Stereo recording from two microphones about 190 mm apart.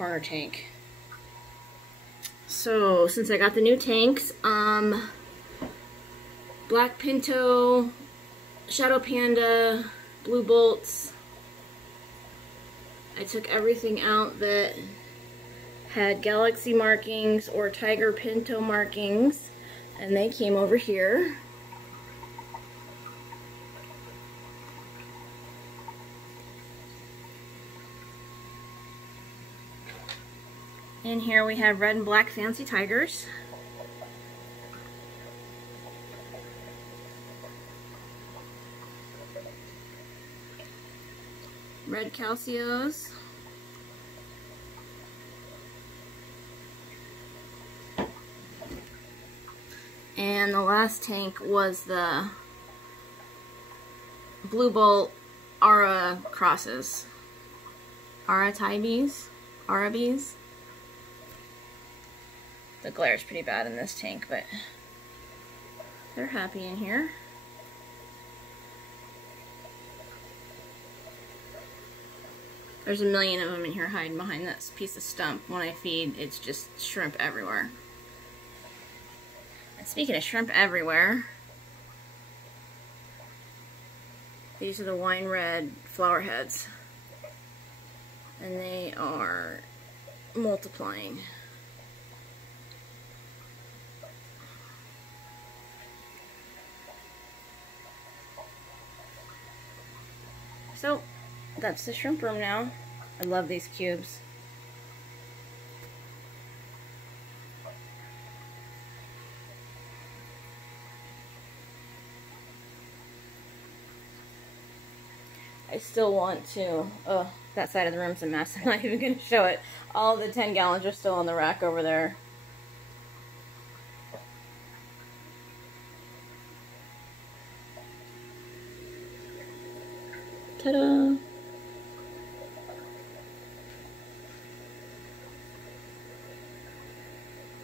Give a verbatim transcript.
corner tank. So since I got the new tanks, um, Black Pinto, Shadow Panda, Blue Bolts, I took everything out that had Galaxy markings or Tiger Pinto markings, and they came over here. In here we have red and black Fancy Tigers. Red Calcios. And the last tank was the Blue Bolt Ara crosses. Arabies. Arabies. The glare is pretty bad in this tank, but they're happy in here. There's a million of them in here hiding behind this piece of stump. When I feed, it's just shrimp everywhere. And speaking of shrimp everywhere, these are the wine red flower heads. And they are multiplying. So, that's the shrimp room now. I love these cubes. I still want to, oh, that side of the room's a mess. I'm not even going to show it. All the ten gallons are still on the rack over there. Ta-da!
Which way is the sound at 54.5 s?
5° right (ahead or behind).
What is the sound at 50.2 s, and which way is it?
Speech, 5° left (ahead or behind).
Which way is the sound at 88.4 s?
15° left (ahead or behind).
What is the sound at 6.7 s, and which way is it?
Speech, centre (ahead or behind).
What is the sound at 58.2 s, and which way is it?
Speech, centre (ahead or behind).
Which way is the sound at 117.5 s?
10° left (ahead or behind).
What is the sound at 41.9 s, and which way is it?
Speech, 20° left (ahead or behind).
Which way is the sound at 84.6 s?
15° left (ahead or behind).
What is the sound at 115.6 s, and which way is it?
Speech, 20° left (ahead or behind).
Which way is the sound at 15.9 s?
Centre (ahead or behind).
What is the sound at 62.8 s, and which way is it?
Speech, centre (ahead or behind).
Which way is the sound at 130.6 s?
5° left (ahead or behind).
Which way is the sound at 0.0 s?
Centre (ahead or behind).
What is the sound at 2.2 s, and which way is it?
Speech, centre (ahead or behind).